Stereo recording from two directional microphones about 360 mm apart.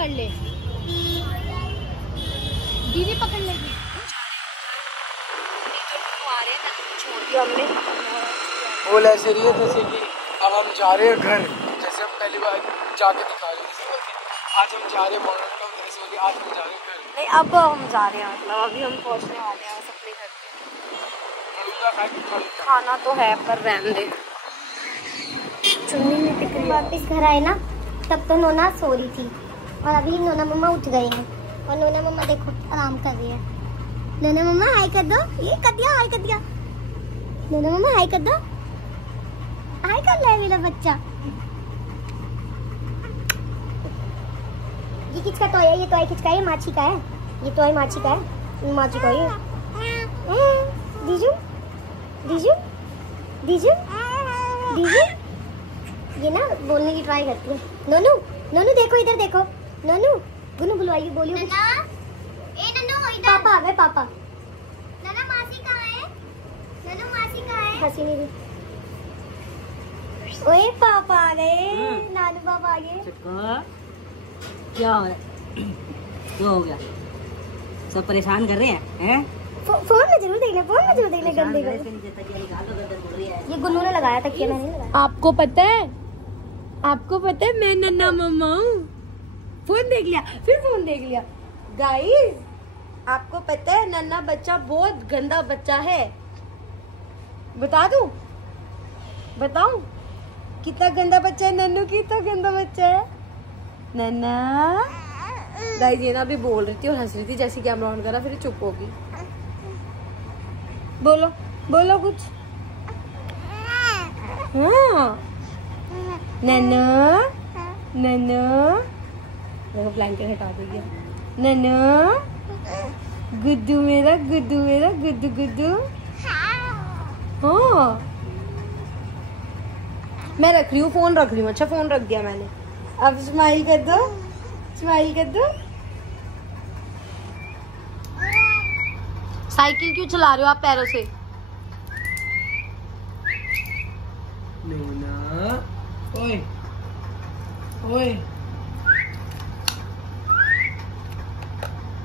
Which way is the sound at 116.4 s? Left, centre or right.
Centre.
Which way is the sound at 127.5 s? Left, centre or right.
Centre.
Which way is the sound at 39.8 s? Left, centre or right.
Centre.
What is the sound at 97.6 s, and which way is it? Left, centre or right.
A woman's voice, centre.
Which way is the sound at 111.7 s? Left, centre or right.
Right.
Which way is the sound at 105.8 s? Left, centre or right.
Centre.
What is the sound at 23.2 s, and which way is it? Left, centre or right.
A woman's voice, centre.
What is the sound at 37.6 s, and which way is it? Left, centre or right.
A child's voice, centre.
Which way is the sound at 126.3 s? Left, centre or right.
Centre.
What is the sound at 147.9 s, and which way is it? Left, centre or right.
Speech, left.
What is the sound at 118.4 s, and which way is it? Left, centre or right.
A woman's voice, centre.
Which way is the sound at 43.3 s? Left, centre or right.
Centre.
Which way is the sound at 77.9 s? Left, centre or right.
Centre.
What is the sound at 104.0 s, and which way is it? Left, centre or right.
A woman's voice, centre.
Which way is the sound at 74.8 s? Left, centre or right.
Centre.